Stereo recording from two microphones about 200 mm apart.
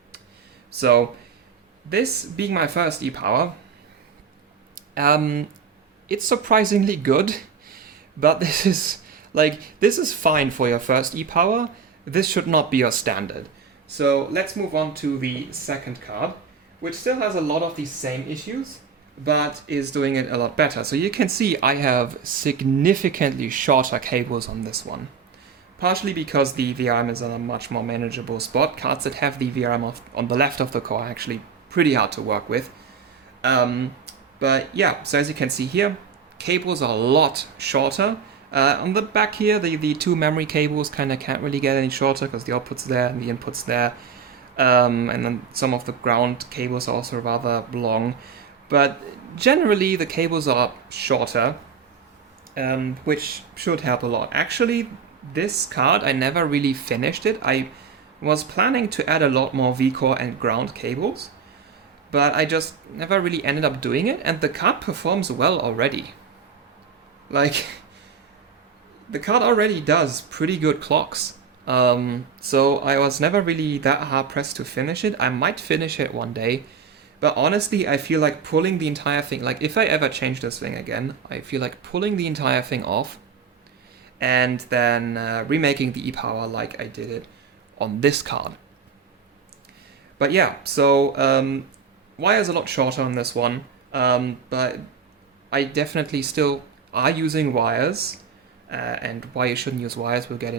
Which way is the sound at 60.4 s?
55° right (ahead or behind).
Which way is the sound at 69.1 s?
55° right (ahead or behind).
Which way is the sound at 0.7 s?
55° right (ahead or behind).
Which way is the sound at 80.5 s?
55° right (ahead or behind).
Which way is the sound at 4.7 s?
45° right (ahead or behind).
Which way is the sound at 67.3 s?
60° right (ahead or behind).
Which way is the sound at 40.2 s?
50° right (ahead or behind).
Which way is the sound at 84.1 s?
55° right (ahead or behind).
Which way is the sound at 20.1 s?
55° right (ahead or behind).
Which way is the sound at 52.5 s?
45° right (ahead or behind).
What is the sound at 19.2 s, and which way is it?
Speech, 55° right (ahead or behind).